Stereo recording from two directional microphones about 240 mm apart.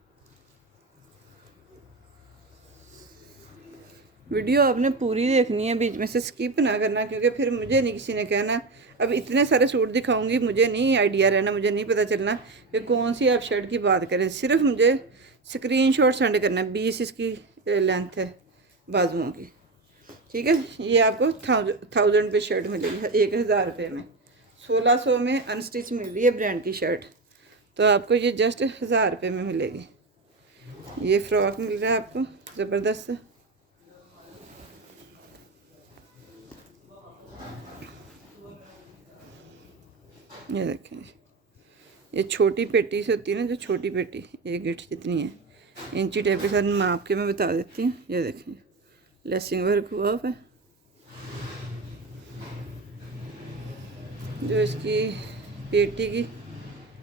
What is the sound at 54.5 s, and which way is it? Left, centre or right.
Speech, right.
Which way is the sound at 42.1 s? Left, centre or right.
Right.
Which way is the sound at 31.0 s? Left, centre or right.
Right.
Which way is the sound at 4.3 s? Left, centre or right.
Right.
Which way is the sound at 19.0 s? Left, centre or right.
Right.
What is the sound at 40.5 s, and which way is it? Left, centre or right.
Speech, right.